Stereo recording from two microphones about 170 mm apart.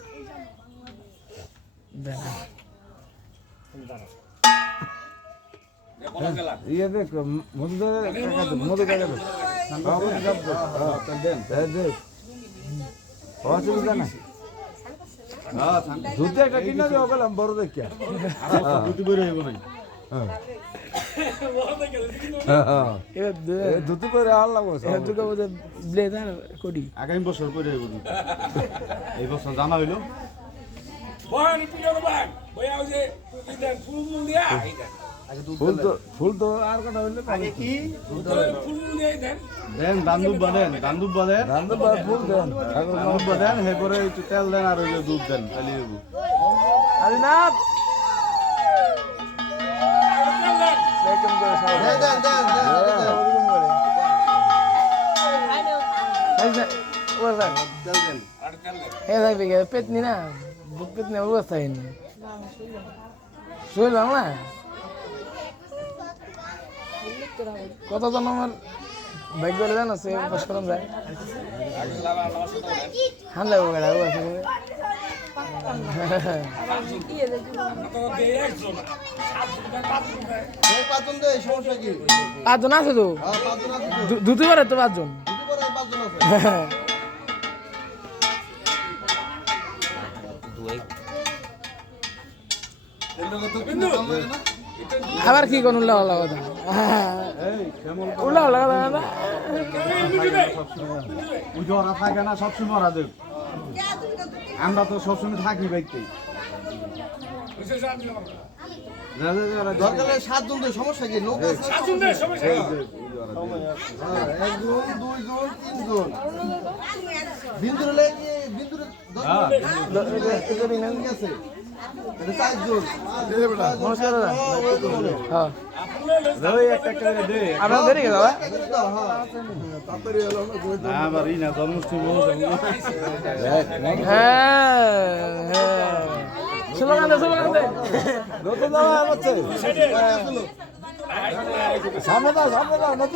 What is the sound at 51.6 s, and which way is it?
Music, 25° left (ahead or behind).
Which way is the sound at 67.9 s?
5° right (ahead or behind).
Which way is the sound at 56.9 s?
25° left (ahead or behind).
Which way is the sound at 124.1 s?
10° right (ahead or behind).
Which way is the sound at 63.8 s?
Centre (ahead or behind).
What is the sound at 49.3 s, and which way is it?
Cowbell, 35° left (ahead or behind).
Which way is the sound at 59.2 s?
Centre (ahead or behind).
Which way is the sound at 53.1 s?
15° left (ahead or behind).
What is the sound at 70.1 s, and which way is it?
Speech, 15° right (ahead or behind).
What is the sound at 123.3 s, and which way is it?
A man's voice, 25° right (ahead or behind).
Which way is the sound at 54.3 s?
25° left (ahead or behind).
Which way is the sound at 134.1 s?
15° left (ahead or behind).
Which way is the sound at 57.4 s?
25° left (ahead or behind).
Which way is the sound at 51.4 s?
5° left (ahead or behind).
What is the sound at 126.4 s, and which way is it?
Speech, 20° left (ahead or behind).